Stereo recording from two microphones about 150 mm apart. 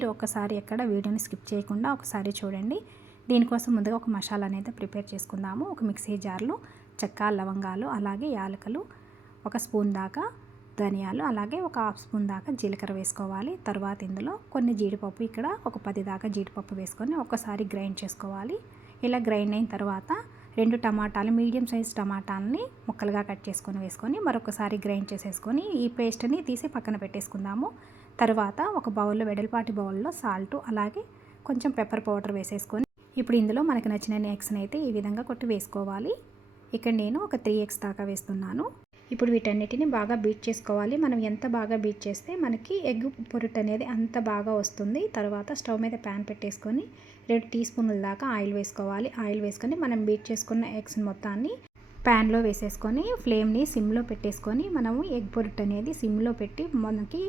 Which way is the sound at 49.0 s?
10° left (ahead or behind).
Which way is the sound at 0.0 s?
15° right (ahead or behind).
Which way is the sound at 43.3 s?
15° left (ahead or behind).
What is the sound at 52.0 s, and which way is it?
A woman's voice, 15° right (ahead or behind).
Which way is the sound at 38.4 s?
10° right (ahead or behind).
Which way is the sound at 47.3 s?
15° left (ahead or behind).